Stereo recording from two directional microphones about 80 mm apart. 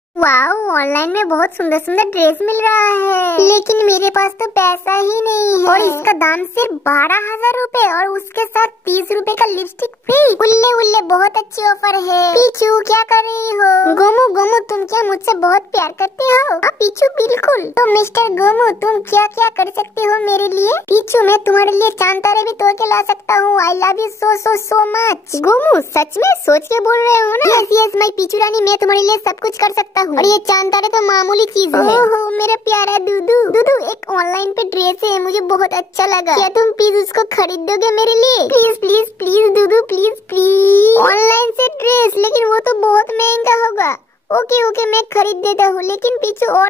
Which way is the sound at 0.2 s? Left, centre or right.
Left.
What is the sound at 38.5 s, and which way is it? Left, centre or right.
A child's voice, left.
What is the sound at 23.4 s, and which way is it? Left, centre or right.
A child's voice, left.